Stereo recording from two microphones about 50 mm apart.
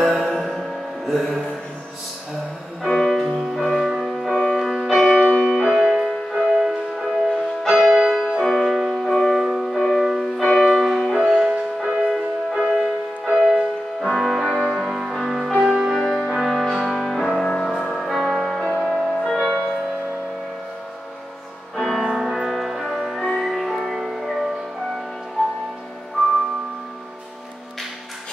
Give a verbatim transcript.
This happened.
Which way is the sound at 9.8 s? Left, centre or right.
Centre.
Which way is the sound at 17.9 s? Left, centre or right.
Centre.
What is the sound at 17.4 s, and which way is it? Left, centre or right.
Music, centre.